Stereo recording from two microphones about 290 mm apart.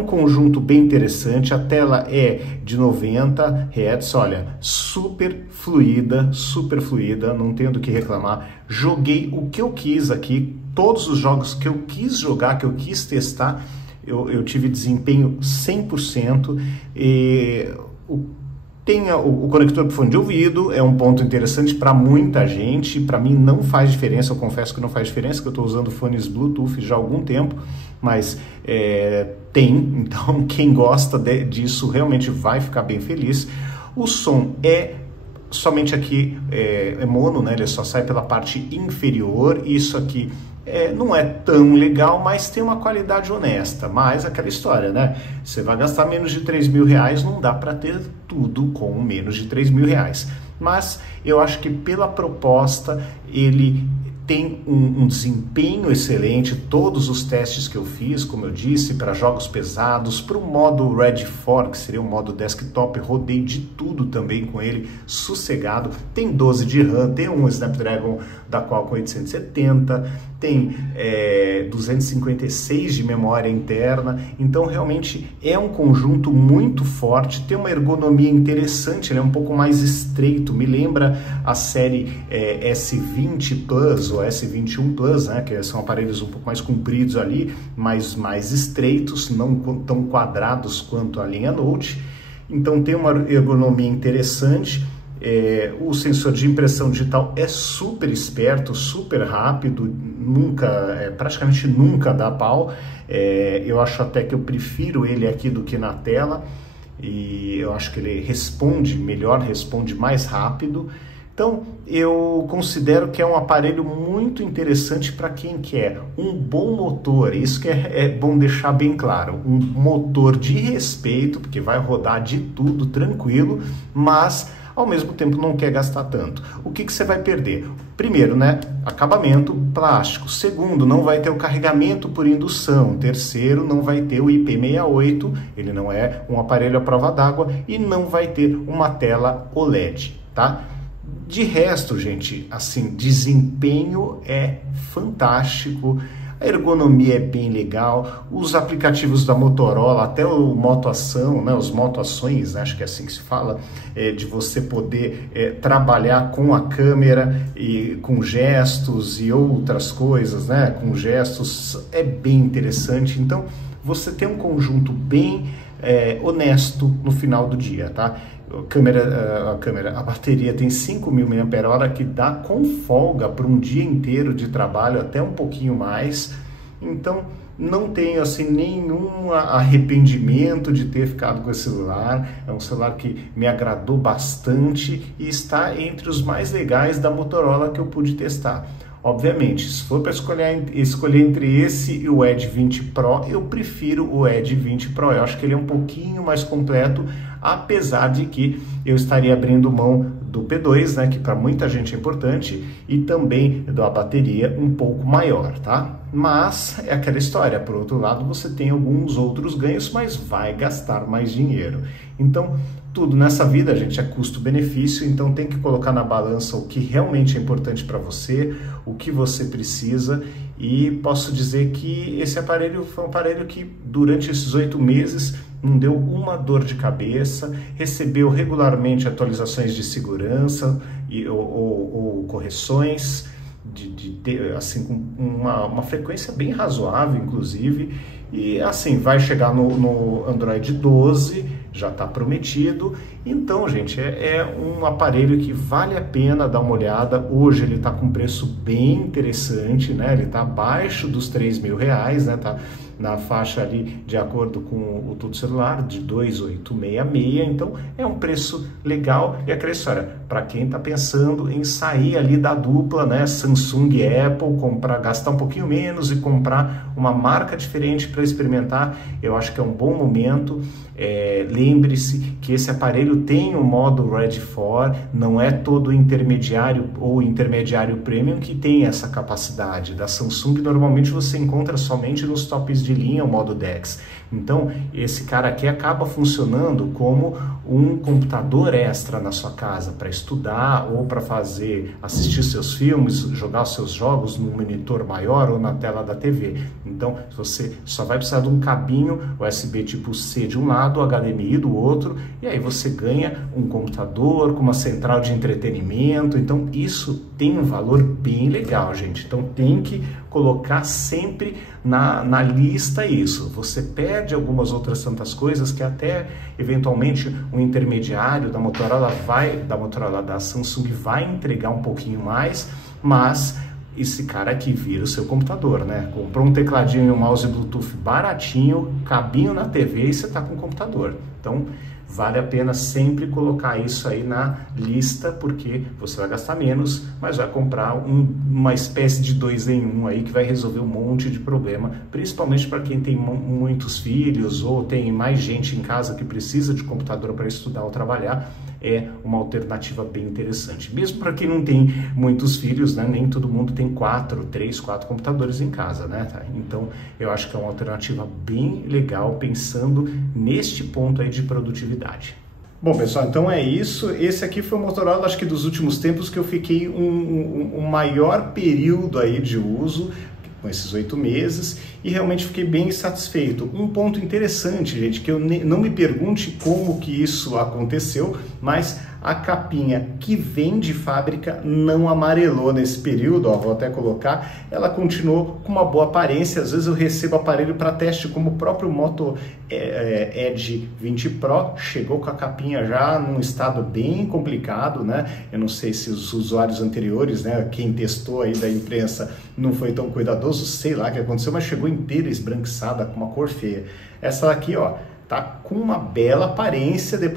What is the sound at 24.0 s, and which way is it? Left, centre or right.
Speech, centre.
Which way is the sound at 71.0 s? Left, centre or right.
Centre.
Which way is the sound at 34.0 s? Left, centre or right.
Centre.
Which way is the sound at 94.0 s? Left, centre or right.
Centre.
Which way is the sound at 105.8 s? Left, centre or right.
Centre.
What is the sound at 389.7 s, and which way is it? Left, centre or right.
Speech, centre.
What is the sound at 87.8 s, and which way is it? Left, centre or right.
Speech, centre.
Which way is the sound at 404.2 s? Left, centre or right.
Centre.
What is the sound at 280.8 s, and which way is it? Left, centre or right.
Speech, centre.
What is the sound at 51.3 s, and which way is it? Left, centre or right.
A man's voice, centre.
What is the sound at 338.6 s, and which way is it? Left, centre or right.
A man's voice, centre.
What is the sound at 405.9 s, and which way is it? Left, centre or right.
Speech, centre.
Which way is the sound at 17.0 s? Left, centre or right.
Centre.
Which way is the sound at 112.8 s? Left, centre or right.
Centre.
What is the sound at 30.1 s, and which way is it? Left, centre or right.
Speech, centre.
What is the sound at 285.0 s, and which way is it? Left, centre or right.
Speech, centre.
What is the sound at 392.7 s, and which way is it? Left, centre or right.
Speech, centre.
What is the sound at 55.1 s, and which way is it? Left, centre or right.
A man's voice, centre.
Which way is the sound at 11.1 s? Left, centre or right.
Centre.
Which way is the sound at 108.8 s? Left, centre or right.
Centre.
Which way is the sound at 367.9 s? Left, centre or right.
Centre.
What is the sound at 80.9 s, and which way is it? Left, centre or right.
Speech, centre.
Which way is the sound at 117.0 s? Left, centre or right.
Centre.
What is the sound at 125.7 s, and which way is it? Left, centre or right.
A man's voice, centre.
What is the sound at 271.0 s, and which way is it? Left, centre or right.
Speech, centre.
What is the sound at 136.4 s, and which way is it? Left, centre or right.
A man's voice, centre.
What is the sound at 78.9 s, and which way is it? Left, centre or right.
Speech, centre.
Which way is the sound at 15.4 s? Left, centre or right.
Centre.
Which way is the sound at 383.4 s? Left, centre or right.
Centre.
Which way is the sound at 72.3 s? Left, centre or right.
Centre.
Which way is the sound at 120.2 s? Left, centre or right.
Centre.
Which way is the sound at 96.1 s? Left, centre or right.
Centre.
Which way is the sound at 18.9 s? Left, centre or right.
Centre.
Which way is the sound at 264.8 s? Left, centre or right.
Centre.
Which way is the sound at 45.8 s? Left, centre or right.
Centre.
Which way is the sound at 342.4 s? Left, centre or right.
Centre.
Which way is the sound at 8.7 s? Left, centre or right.
Centre.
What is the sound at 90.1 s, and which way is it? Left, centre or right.
Speech, centre.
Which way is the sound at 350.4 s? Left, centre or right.
Centre.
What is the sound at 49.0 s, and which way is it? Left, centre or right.
A man's voice, centre.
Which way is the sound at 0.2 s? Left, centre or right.
Centre.